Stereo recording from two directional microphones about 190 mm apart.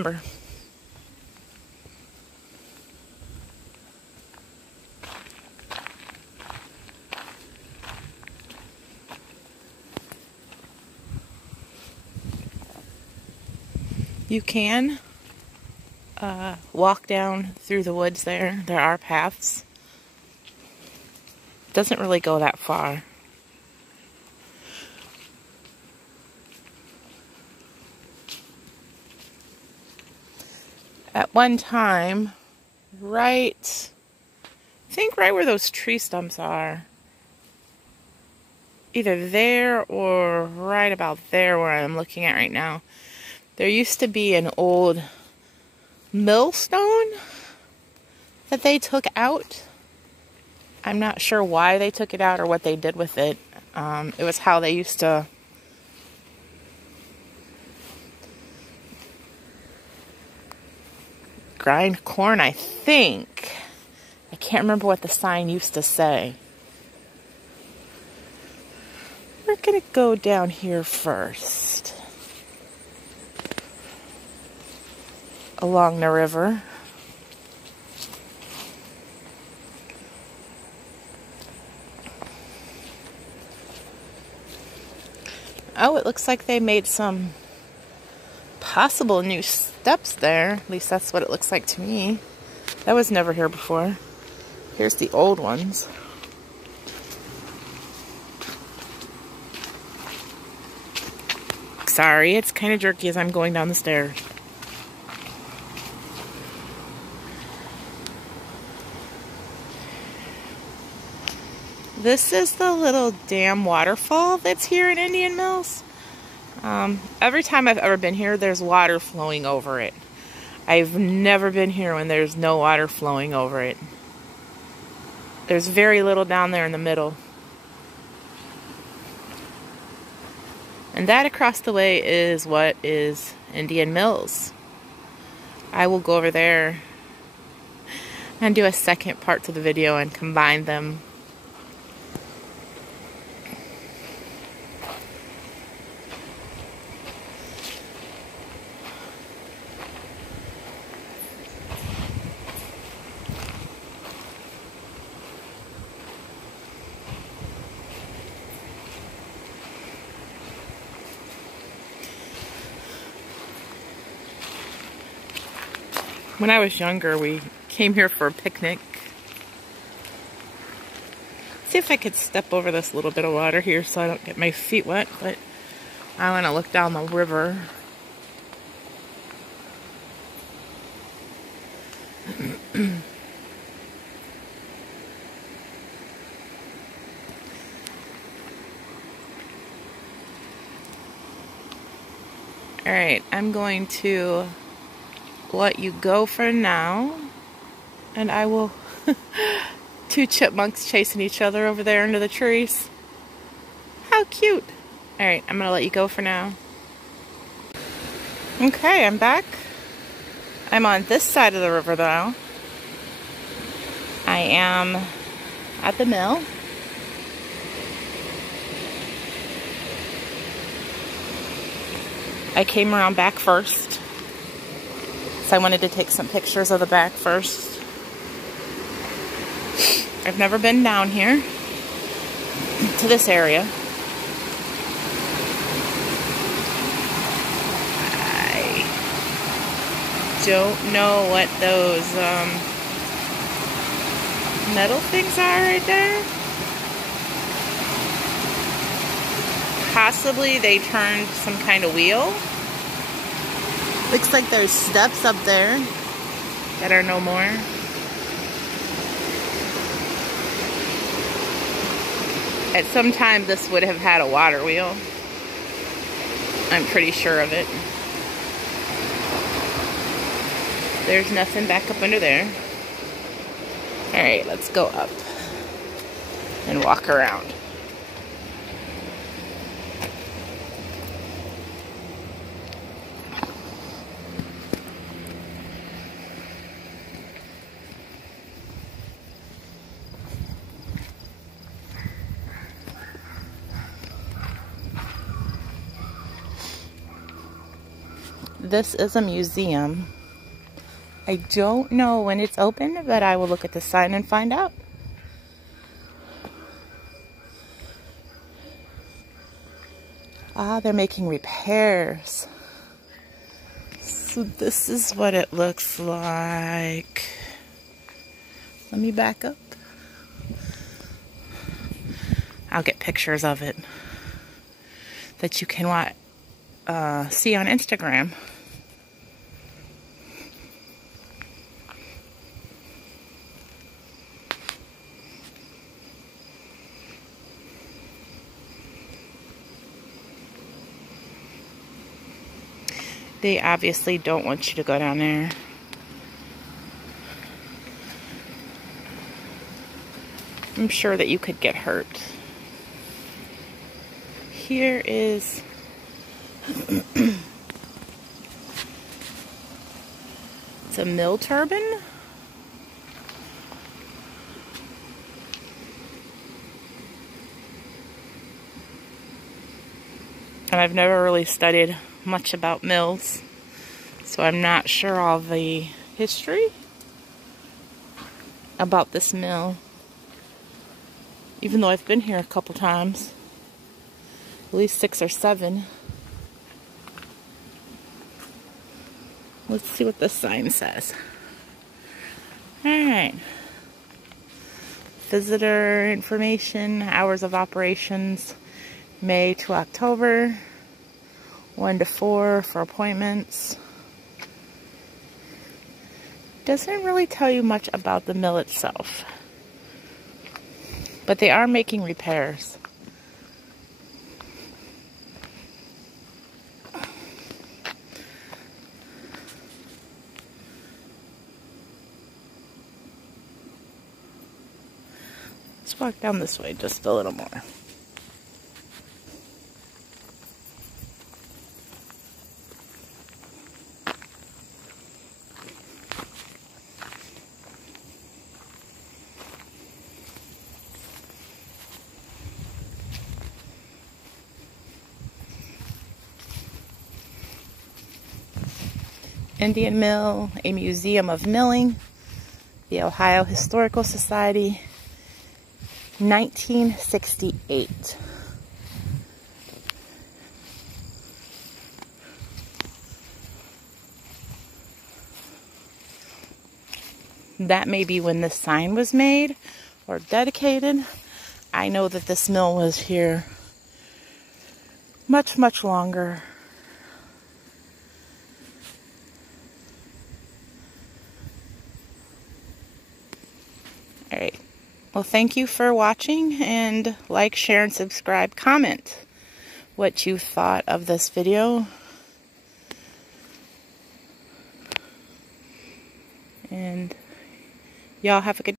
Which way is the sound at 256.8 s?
10° right (ahead or behind).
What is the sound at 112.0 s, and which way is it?
Speech, centre (ahead or behind).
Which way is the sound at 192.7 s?
Centre (ahead or behind).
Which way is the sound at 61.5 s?
Centre (ahead or behind).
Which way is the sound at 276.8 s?
Centre (ahead or behind).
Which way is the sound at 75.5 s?
Centre (ahead or behind).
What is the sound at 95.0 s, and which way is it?
Speech, 20° right (ahead or behind).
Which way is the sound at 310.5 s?
20° right (ahead or behind).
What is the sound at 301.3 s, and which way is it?
A woman's voice, 15° right (ahead or behind).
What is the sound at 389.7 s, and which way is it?
Speech, 50° right (ahead or behind).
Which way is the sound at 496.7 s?
5° right (ahead or behind).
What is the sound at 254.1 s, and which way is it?
Speech, 20° right (ahead or behind).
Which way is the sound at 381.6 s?
30° right (ahead or behind).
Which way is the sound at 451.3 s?
10° right (ahead or behind).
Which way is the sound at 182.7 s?
5° left (ahead or behind).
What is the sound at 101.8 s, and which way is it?
Speech, centre (ahead or behind).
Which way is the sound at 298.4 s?
20° right (ahead or behind).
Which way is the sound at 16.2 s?
5° right (ahead or behind).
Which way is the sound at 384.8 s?
40° right (ahead or behind).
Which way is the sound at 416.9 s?
15° right (ahead or behind).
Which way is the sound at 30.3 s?
15° right (ahead or behind).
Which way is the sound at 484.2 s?
Centre (ahead or behind).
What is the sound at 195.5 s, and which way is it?
Speech, centre (ahead or behind).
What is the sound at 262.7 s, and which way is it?
Speech, 10° right (ahead or behind).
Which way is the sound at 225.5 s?
10° left (ahead or behind).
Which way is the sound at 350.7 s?
5° right (ahead or behind).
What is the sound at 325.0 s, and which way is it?
Speech, centre (ahead or behind).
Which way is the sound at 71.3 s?
5° left (ahead or behind).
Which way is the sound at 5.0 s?
Centre (ahead or behind).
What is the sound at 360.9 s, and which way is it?
Speech, 20° right (ahead or behind).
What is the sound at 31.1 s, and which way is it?
Speech, 5° right (ahead or behind).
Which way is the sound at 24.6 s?
Centre (ahead or behind).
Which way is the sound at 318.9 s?
30° left (ahead or behind).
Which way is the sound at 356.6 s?
10° left (ahead or behind).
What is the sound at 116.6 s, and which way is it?
Speech, 5° right (ahead or behind).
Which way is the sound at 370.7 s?
10° left (ahead or behind).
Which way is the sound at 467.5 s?
5° right (ahead or behind).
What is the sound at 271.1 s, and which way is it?
Speech, 5° left (ahead or behind).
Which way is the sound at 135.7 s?
Centre (ahead or behind).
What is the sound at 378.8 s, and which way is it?
Speech, 10° right (ahead or behind).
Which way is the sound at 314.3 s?
Centre (ahead or behind).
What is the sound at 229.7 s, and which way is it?
Speech, 5° left (ahead or behind).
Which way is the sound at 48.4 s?
Centre (ahead or behind).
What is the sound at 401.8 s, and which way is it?
Speech, 15° right (ahead or behind).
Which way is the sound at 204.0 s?
Centre (ahead or behind).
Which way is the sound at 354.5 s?
Centre (ahead or behind).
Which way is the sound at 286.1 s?
45° right (ahead or behind).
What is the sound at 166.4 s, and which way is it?
Speech, 5° right (ahead or behind).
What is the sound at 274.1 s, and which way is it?
Speech, centre (ahead or behind).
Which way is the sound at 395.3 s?
10° right (ahead or behind).